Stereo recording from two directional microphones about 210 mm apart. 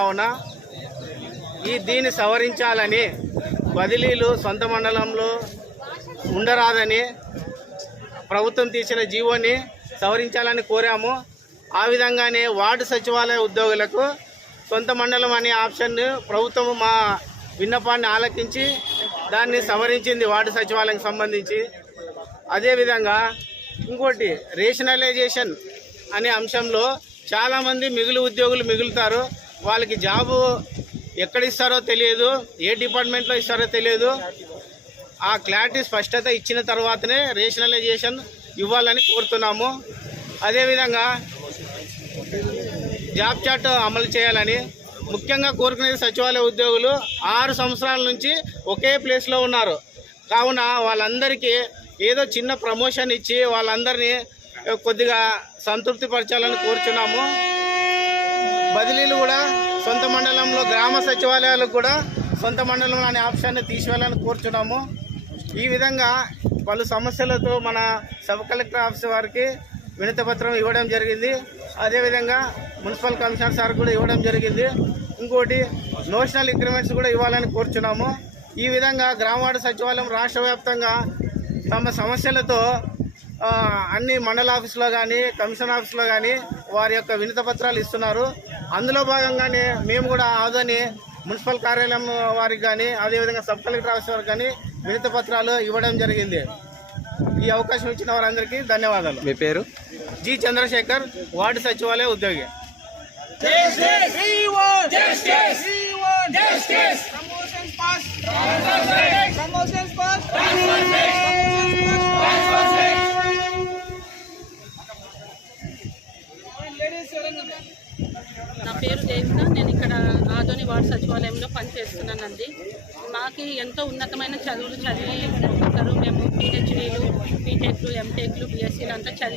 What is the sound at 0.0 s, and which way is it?
Speech, 5° right (ahead or behind).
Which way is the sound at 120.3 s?
Centre (ahead or behind).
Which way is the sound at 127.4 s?
Centre (ahead or behind).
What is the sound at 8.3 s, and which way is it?
Speech, 5° right (ahead or behind).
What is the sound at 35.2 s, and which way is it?
Speech, 10° right (ahead or behind).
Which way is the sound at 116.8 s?
15° left (ahead or behind).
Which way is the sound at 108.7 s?
5° right (ahead or behind).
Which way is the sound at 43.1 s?
5° right (ahead or behind).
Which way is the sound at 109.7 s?
Centre (ahead or behind).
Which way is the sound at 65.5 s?
20° right (ahead or behind).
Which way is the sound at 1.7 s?
5° right (ahead or behind).